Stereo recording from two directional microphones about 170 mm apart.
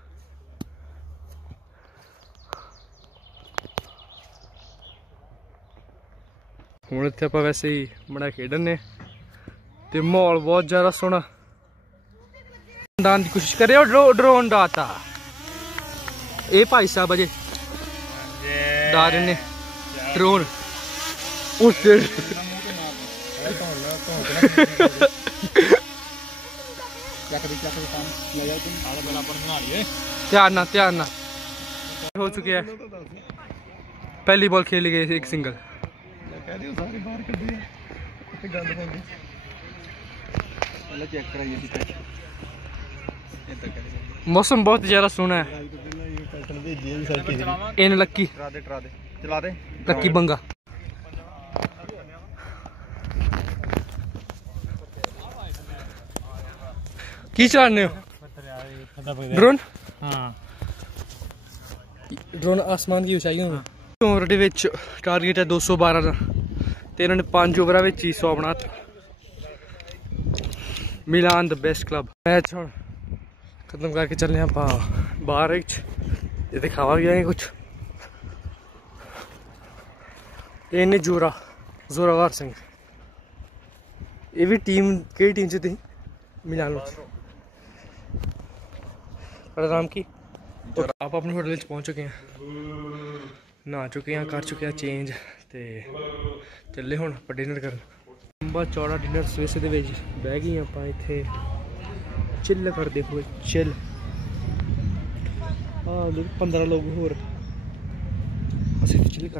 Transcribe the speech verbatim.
ਹੁਣ ਇੱਥੇ ਆਪਾਂ ਵੈਸੇ ਹੀ ਬੜਾ ਖੇਡਣ ਨੇ ਤੇ ਮਾਹੌਲ ਬਹੁਤ ਜ਼ਿਆਦਾ ਸੋਹਣਾ। ਡਾਣ ਦੀ ਕੋਸ਼ਿਸ਼ ਕਰ ਰਹੇ ਹੋ, ਡਰੋਨ ਡਾਤਾ ਇਹ ਭਾਈ ਸਾਹਿਬ ਅਜੇ ਡਾ ਰਹੇ ਨੇ ਡਰੋਨ। ਉਸ ਧਿਆਨ ਨਾਲ ਧਿਆਨ ਨਾਲ ਹੋ ਚੁੱਕਿਆ। ਪਹਿਲੀ ਬਾਲ ਖੇਲੀ ਗਈ ਸੀ ਇੱਕ ਸਿੰਗਲ। मौसम बहुत ज्यादा सोहना है। इन लक्की लक्की बंगा की चलाने हो ड्रोन? हाँ ड्रोन आसमान की ऊंचाई में। ओवर दे विच टारगेट है दो सौ बारह का ते इन्होंने पांच ओवर विच ही सौ बनाता। मिलान द बेस्ट क्लब। मैच हुण खत्म करके चलने आप बाहर ये दिखावा भी आए कुछ। इन्हें जोरा जोरावर सिंह ये भी टीम केड़ी टीम च थी मिलान नाम की। तो आप अपने होटल पहुंच चुके हैं, नहा चुके हैं, कर चुके हैं चेंज ते चले हुण आप डिनर कर। लंबा चौड़ा डिनर सवेसे दे विच बह गए आप इत्थे चिल करते हुए चिल। हाँ पंद्रह लोग होर असीं चिल कर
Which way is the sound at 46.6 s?
40° left (ahead or behind).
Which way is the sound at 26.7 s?
Centre (ahead or behind).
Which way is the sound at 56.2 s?
50° right (ahead or behind).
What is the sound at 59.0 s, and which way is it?
Speech, 35° right (ahead or behind).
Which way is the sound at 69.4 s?
90° left.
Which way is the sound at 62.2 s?
25° left (ahead or behind).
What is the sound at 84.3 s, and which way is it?
Speech, 20° left (ahead or behind).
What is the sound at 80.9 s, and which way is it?
Speech, 20° left (ahead or behind).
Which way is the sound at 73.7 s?
20° left (ahead or behind).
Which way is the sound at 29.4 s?
40° left (ahead or behind).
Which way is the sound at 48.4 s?
5° left (ahead or behind).